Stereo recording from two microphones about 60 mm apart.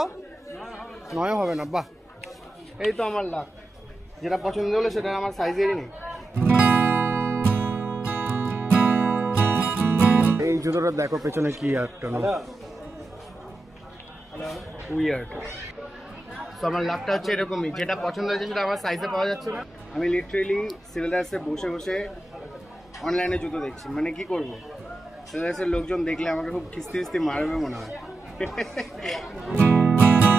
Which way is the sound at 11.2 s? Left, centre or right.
Right.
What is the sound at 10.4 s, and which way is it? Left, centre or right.
Speech, right.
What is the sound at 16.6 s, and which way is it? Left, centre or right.
Speech, centre.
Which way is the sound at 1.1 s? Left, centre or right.
Centre.